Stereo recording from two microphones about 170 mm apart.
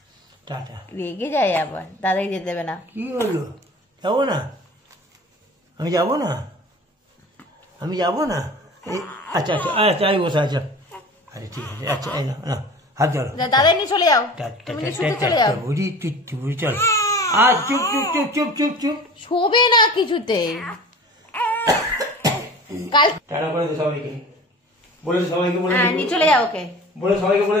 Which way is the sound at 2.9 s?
10° right (ahead or behind).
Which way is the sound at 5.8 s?
20° right (ahead or behind).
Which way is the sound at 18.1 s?
15° right (ahead or behind).